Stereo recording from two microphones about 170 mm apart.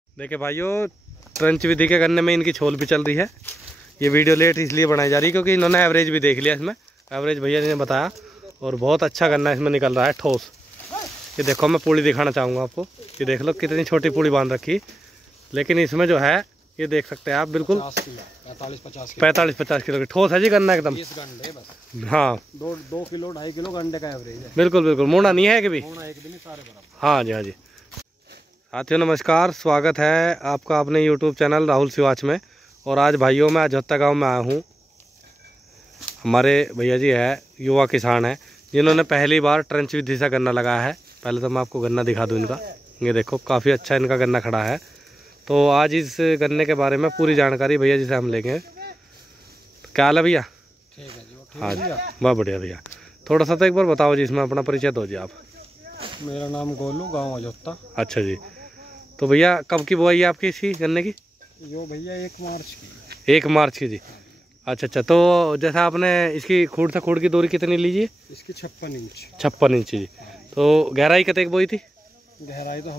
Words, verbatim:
देखिए भाइयों, ट्रंच विधि के गन्ने में इनकी छोल भी चल रही है। ये वीडियो लेट इसलिए बनाई जा रही है क्योंकि इन्होंने एवरेज भी देख लिया इसमें। एवरेज भैया जी ने बताया और बहुत अच्छा गन्ना इसमें निकल रहा है, ठोस। ये देखो, मैं पूड़ी दिखाना चाहूँगा आपको। ये देख लो कितनी छोटी पूड़ी बांध रखी, लेकिन इसमें जो है ये देख सकते हैं आप, बिल्कुल पैंतालीस पचास किलो की ठोस है जी गन्ना एकदम। हाँ, दो दो किलो ढाई किलो गन्ने का एवरेज है। बिल्कुल बिल्कुल, मोड़ा नहीं है कि भी, हाँ जी हाँ जी। साथियों नमस्कार, स्वागत है आपका अपने यूट्यूब चैनल राहुल सिवाच में। और आज भाइयों मैं अजोता गांव में आया हूँ। हमारे भैया जी है, युवा किसान हैं, जिन्होंने पहली बार ट्रंच विधि से गन्ना लगाया है। पहले तो मैं आपको गन्ना दिखा दूँ इनका। ये देखो, काफ़ी अच्छा इनका गन्ना खड़ा है। तो आज इस गन्ने के बारे में पूरी जानकारी भैया जी से हम लेंगे। तो क्या हाल है भैया? ठीक है जी। हाँ जी, बहुत बढ़िया भैया। थोड़ा सा तो एक बार बताओ जी, इसमें अपना परिचय दो जी आप। मेरा नाम गोलू, गाँव अजोता। अच्छा जी। तो भैया कब की बुआई है आपकी इसी गन्ने की? यो भैया एक मार्च की। एक मार्च की जी। अच्छा अच्छा। तो जैसा आपने इसकी खूड़ से खूड़ की दूरी कितनी लीजिए? इसकी छप्पन इंच। छप्पन इंच जी। तो गहराई कितने की बोई थी? गहराई तो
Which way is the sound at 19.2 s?
Centre (ahead or behind).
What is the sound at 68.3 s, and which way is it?
Speech, 70° left (ahead or behind).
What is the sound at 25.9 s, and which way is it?
Speech, 15° right (ahead or behind).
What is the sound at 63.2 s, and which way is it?
Speech, centre (ahead or behind).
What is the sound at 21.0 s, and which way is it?
Speech, 20° left (ahead or behind).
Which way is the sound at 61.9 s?
70° left (ahead or behind).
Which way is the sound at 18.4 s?
35° left (ahead or behind).